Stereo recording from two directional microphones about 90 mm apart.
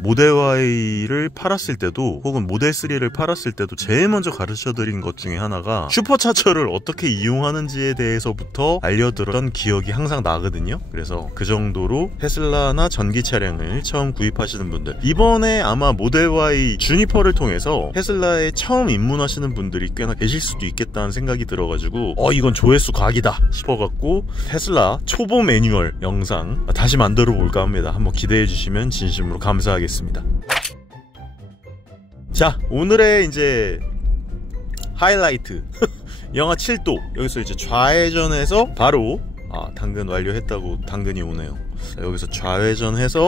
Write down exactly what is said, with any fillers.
모델 Y를 팔았을 때도 혹은 모델 쓰리를 팔았을 때도 제일 먼저 가르쳐드린 것 중에 하나가 슈퍼차저를 어떻게 이용하는지에 대해서부터 알려드렸던 기억이 항상 나거든요. 그래서 그 정도로 테슬라나 전기 차량을 처음 구입하시는 분들, 이번에 아마 모델 Y 주니퍼를 통해서 테슬라에 처음 입문하시는 분들이 꽤나 계실 수도 있겠다는 생각이 들어가지고 어 이건 조회수 각이다 싶어갖고 테슬라 초보 매뉴얼 영상 다시 만들어 볼까 합니다. 한번 기대해 주시면 진심으로 감사하겠습니다. 자, 오늘의 이제 하이라이트 영하 칠 도, 여기서 이제 좌회전해서 바로 아 당근 완료했다고 당근이 오네요. 자, 여기서 좌회전해서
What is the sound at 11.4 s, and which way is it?
Speech, 55° left (ahead or behind).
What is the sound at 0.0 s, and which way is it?
Speech, 40° left (ahead or behind).